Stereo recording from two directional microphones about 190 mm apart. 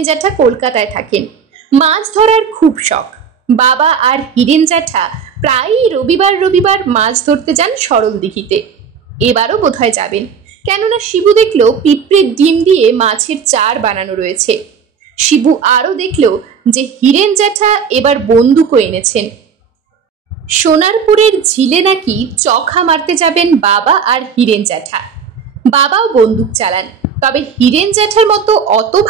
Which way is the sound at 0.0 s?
35° right (ahead or behind).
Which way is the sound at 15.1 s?
40° right (ahead or behind).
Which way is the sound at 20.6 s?
35° right (ahead or behind).